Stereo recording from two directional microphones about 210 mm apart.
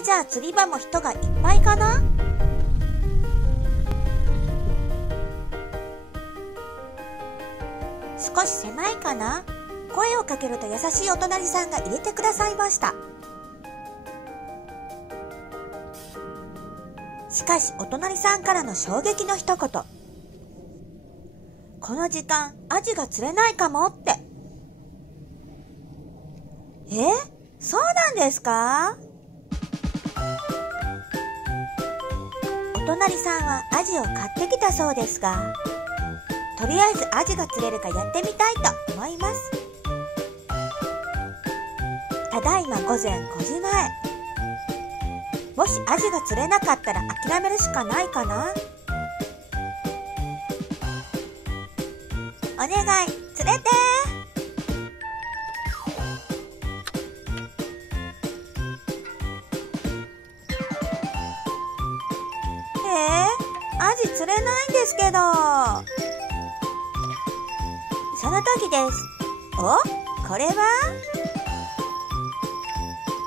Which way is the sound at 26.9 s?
5° right (ahead or behind).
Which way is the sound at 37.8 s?
5° right (ahead or behind).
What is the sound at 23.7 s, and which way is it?
A child's voice, 5° right (ahead or behind).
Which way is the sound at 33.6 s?
10° left (ahead or behind).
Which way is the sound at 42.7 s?
5° right (ahead or behind).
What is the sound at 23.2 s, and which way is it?
A woman's voice, 5° left (ahead or behind).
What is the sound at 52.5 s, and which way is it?
A child's voice, 5° left (ahead or behind).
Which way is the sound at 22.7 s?
5° right (ahead or behind).